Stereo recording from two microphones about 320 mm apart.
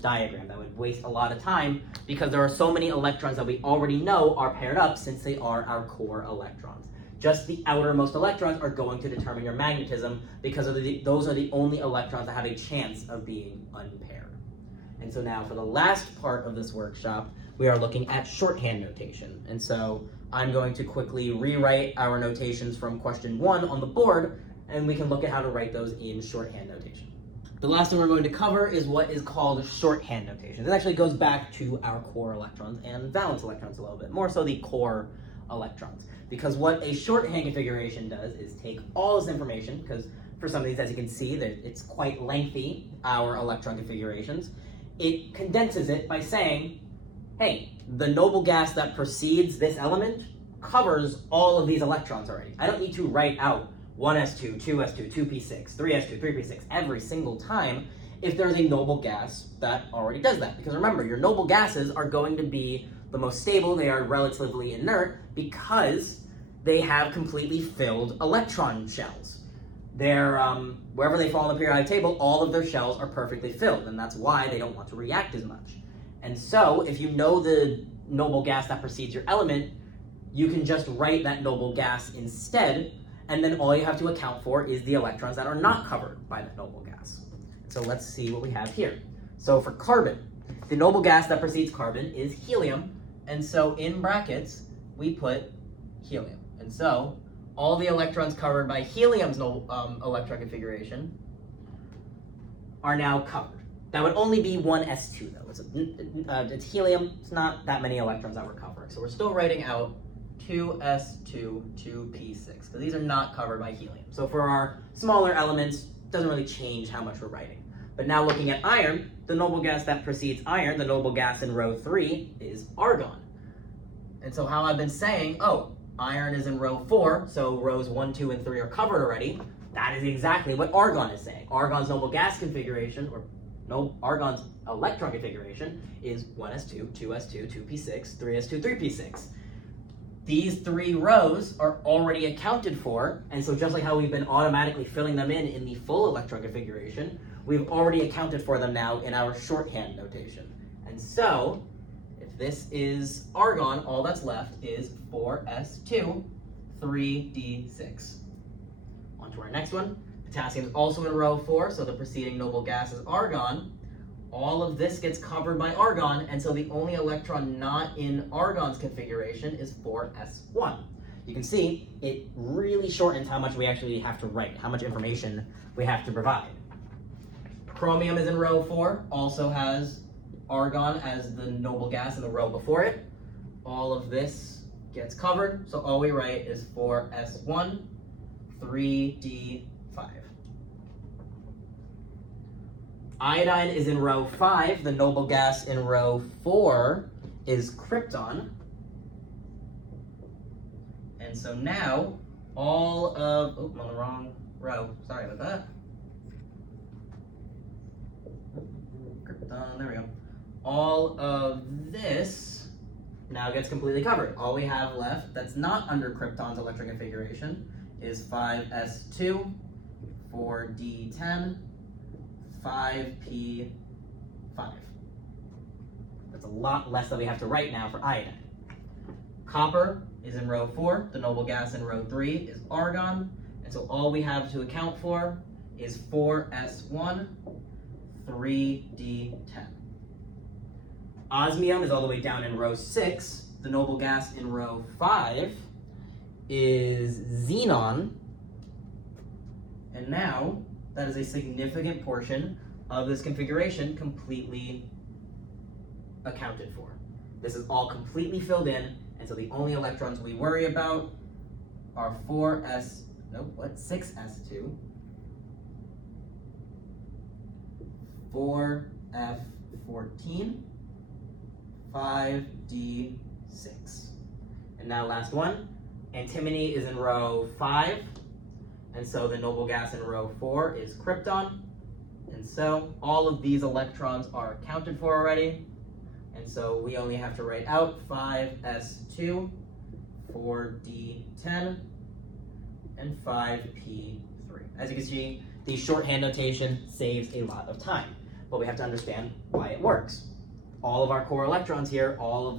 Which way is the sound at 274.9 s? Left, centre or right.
Centre.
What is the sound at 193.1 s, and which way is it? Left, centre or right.
Speech, centre.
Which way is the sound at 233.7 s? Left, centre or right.
Centre.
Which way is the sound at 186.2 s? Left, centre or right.
Centre.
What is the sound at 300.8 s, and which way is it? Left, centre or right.
A man's voice, centre.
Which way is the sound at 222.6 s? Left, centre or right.
Centre.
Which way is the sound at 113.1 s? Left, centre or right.
Centre.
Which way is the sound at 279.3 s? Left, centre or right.
Centre.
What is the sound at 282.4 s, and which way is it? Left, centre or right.
A man's voice, centre.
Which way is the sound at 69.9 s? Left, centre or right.
Centre.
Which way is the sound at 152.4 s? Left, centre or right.
Centre.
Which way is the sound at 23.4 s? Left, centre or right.
Centre.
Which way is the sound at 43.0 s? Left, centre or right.
Centre.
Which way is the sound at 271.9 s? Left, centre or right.
Centre.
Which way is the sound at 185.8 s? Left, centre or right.
Centre.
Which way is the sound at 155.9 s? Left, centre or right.
Centre.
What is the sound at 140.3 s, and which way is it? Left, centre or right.
Speech, centre.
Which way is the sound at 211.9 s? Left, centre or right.
Centre.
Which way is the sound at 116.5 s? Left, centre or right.
Centre.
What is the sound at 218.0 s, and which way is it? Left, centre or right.
Speech, centre.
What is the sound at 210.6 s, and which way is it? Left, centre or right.
Mantra, centre.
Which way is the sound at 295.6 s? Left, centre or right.
Centre.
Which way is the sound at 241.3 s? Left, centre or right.
Centre.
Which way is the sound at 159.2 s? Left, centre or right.
Centre.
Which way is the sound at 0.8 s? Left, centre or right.
Centre.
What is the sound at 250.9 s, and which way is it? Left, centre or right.
A man's voice, centre.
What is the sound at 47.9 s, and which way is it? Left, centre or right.
Speech, centre.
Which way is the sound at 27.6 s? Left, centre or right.
Centre.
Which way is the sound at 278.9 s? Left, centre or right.
Centre.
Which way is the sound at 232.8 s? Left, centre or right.
Centre.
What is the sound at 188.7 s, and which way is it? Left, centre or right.
Speech, centre.